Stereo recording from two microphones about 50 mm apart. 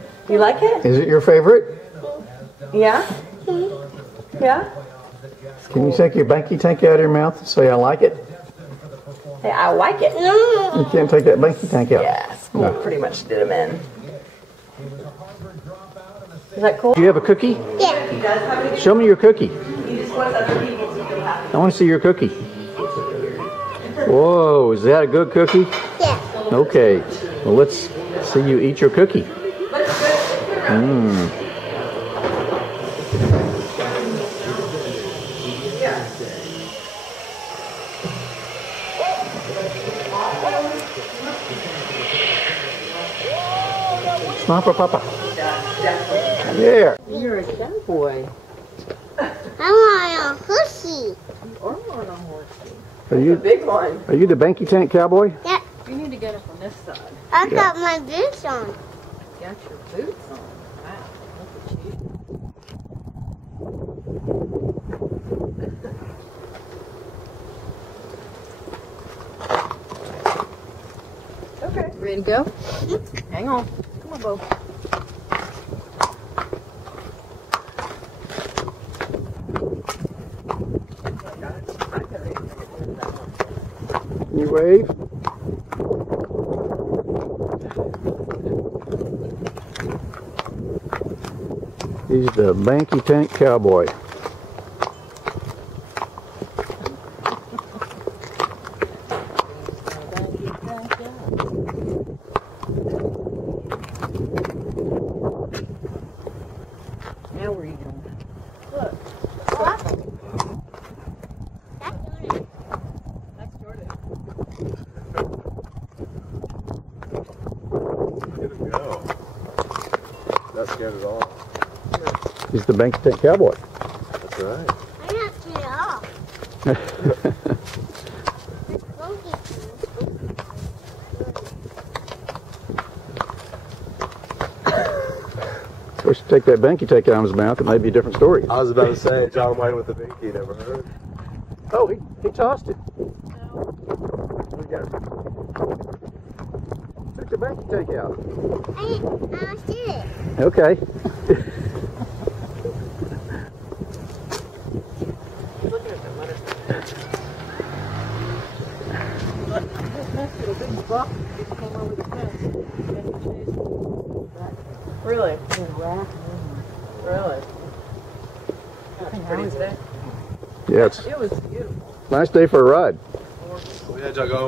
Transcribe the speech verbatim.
You like it? Is it your favorite? Yeah? Yeah? Can you take your banky tanky out of your mouth and say I like it? Hey, I like it. You can't take that banky tank out. Yeah, school no. pretty much did them in. Is that cool? Do you have a cookie? Yeah. He does have a cookie. Show me your cookie. He just wants other people to feel happy. I want to see your cookie. Whoa, is that a good cookie? Yeah. Okay. Well, let's see you eat your cookie. Mmm. Smile for Papa. Yeah. You're a cowboy. I want a horsey. You are on a horsey. Are you the big one? Are you the banky tank cowboy? Yeah. You need to get it from this side. I yeah. got my boots on. You got your boots on. Wow. Look at you. Okay. Ready to go? Mm-hmm. Hang on. Come on, Bo. Can you wave? He's the banky tank cowboy. Now where are you going? Look. That's Jordan. That's Jordan. Get him go. That's get it all. He's the banky tank cowboy. That's right. I have to get it off. Of course, you take that banky tank out of his mouth, it might be a different story. I was about to say, John Wayne with the banky, never heard. Oh, he, he tossed it. No. We got it. Took the banky tank out. I, I did it. Okay. Looking at the letter. Look, I'm just next to a big buck that just came over the fence and he chased me back. Really? Really? That's pretty today. Yeah, it's, it was beautiful. Nice day for a ride. We had to go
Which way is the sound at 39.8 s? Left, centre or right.
Right.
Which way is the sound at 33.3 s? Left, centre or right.
Centre.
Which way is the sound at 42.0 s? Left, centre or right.
Right.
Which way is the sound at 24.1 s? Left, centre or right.
Left.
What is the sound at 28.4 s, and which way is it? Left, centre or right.
Speech, left.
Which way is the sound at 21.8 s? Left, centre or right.
Centre.